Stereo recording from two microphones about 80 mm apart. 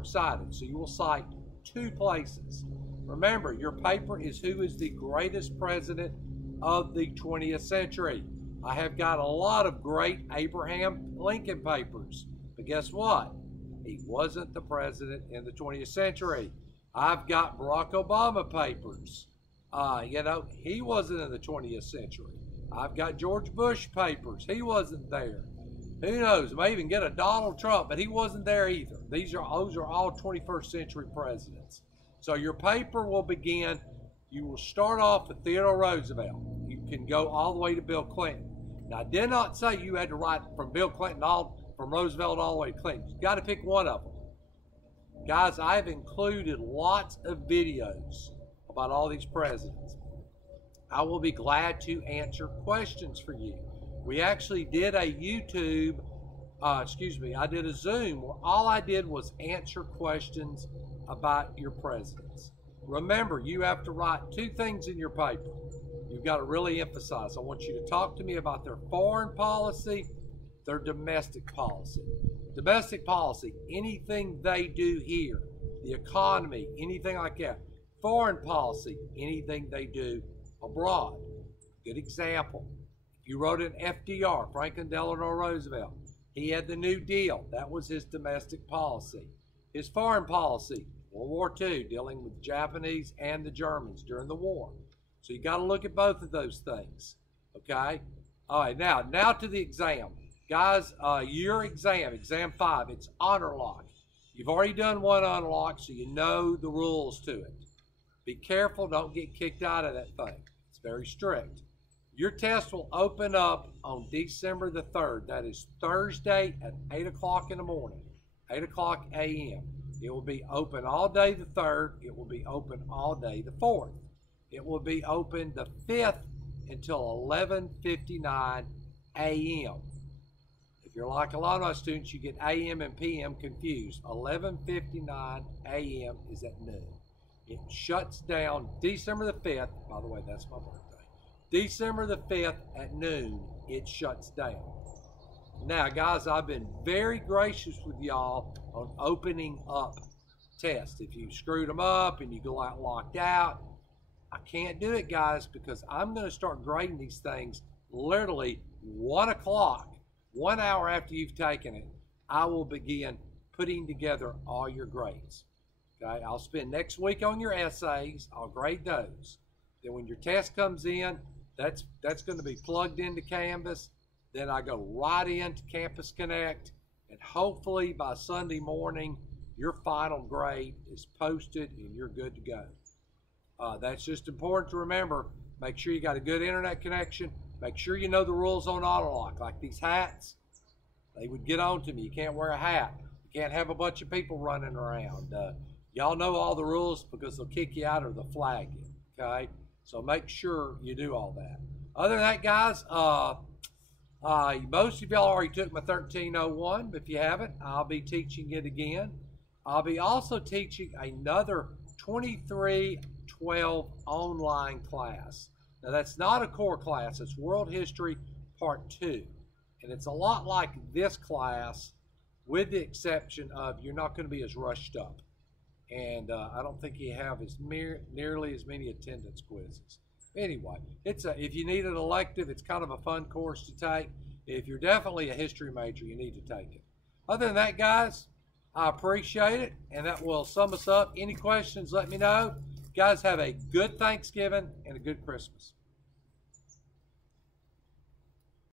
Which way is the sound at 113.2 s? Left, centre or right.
Left.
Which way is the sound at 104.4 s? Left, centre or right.
Left.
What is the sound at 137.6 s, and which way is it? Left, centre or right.
A man's voice, centre.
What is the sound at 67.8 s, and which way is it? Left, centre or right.
A man's voice, centre.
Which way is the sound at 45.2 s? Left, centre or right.
Centre.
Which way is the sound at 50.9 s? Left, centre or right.
Left.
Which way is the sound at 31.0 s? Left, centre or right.
Left.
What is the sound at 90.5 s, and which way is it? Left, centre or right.
A man's voice, centre.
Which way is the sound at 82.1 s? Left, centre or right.
Centre.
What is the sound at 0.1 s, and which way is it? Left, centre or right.
Speech, centre.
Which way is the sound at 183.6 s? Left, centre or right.
Centre.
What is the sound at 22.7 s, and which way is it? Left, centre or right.
Speech, left.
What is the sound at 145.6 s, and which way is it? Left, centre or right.
A man's voice, left.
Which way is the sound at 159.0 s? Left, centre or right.
Centre.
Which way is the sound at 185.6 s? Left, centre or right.
Centre.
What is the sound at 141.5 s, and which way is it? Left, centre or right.
A man's voice, centre.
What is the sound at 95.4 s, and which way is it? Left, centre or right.
A man's voice, left.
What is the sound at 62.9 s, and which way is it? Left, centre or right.
Speech, left.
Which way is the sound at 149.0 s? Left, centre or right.
Centre.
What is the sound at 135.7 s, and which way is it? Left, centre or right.
Speech, centre.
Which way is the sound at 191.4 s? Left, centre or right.
Centre.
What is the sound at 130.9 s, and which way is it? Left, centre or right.
Speech, left.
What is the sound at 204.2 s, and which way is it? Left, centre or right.
A man's voice, centre.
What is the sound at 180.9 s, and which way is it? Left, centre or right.
Speech, centre.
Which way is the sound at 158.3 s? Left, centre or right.
Centre.